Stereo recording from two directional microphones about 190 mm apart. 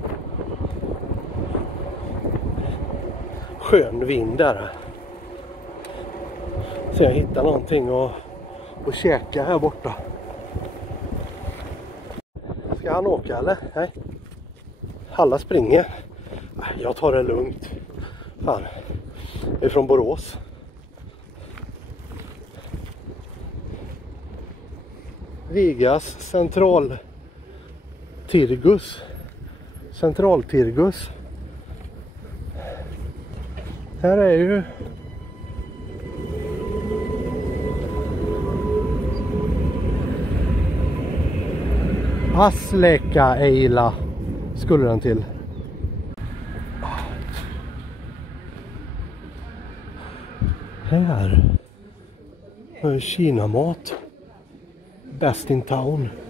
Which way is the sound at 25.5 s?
40° left (ahead or behind).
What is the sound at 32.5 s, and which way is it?
Boat, 15° left (ahead or behind).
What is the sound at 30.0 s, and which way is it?
Speech, 20° left (ahead or behind).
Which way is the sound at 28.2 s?
30° left (ahead or behind).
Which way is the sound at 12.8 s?
20° left (ahead or behind).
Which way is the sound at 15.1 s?
20° left (ahead or behind).